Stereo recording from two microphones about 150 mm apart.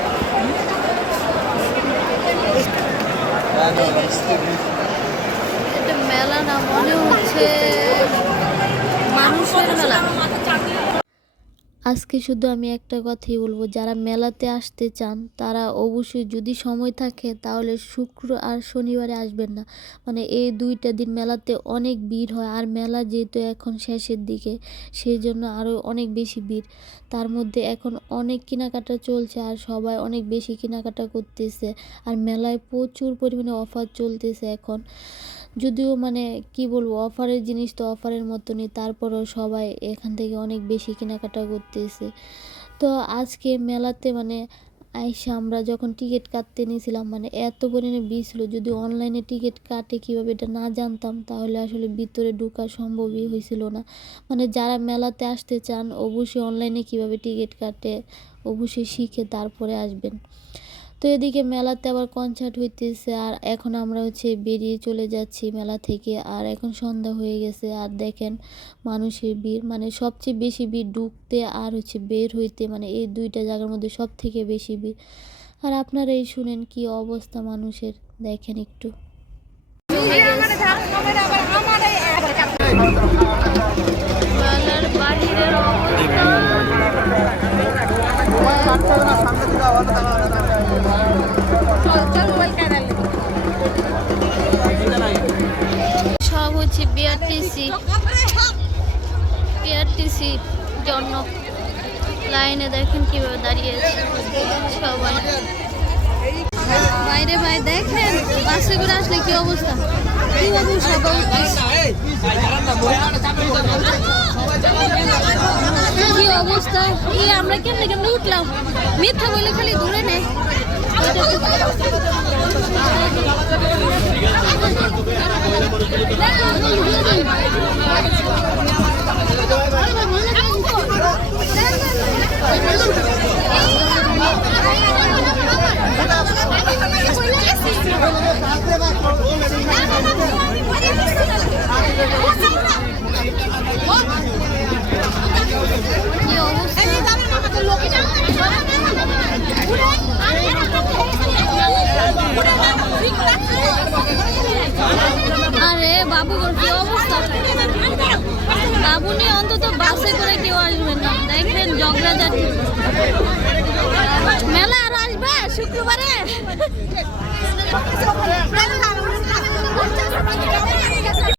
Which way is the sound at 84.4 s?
5° left (ahead or behind).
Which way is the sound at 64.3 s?
40° right (ahead or behind).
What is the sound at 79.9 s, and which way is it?
Speech, 20° left (ahead or behind).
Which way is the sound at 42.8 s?
35° right (ahead or behind).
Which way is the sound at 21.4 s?
45° right (ahead or behind).